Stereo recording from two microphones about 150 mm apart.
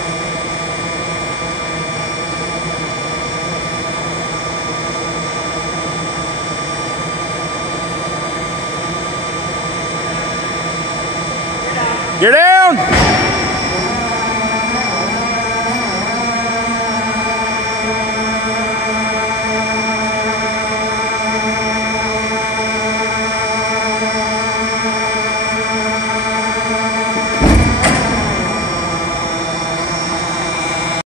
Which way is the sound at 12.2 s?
15° right (ahead or behind).